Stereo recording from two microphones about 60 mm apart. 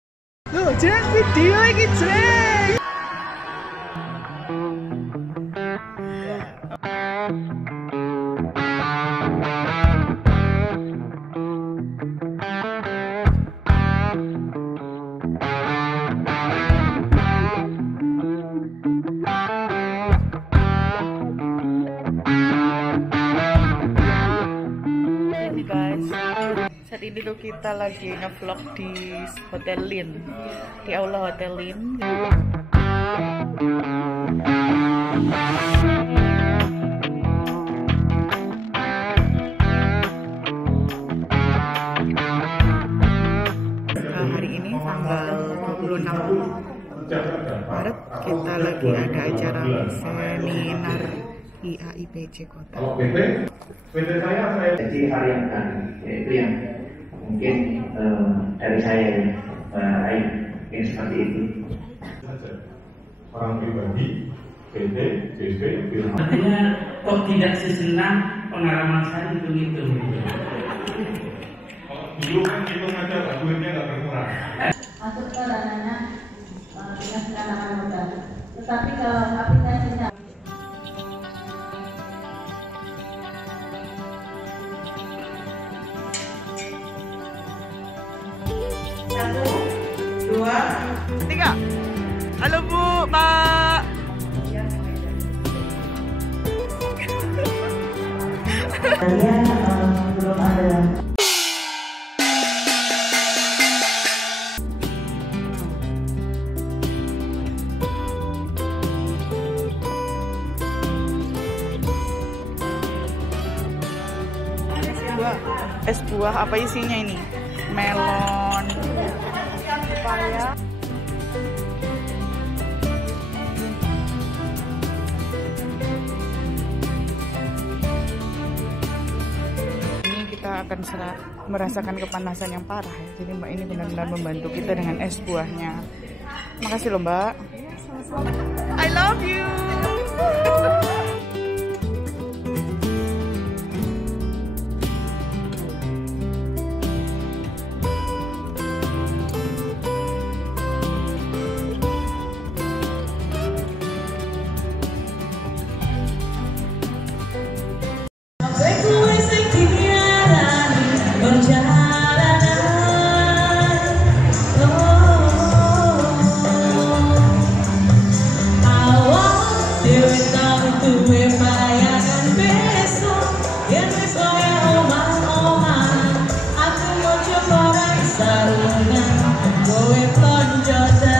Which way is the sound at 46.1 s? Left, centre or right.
Centre.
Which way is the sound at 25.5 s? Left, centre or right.
Centre.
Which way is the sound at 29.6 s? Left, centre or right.
Centre.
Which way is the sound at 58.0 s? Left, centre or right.
Centre.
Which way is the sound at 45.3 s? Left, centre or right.
Right.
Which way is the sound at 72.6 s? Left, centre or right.
Right.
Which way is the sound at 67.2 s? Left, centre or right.
Right.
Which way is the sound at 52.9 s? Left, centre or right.
Centre.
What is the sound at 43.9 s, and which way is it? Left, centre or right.
Music, right.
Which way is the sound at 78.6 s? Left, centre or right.
Right.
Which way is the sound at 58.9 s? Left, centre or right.
Right.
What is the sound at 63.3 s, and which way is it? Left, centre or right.
A man's voice, right.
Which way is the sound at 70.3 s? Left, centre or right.
Right.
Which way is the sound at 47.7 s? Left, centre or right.
Centre.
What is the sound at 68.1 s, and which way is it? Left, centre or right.
A man's voice, centre.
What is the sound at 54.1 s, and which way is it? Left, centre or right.
A man's voice, centre.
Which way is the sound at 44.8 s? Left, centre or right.
Right.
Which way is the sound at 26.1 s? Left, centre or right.
Centre.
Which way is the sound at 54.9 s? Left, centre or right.
Right.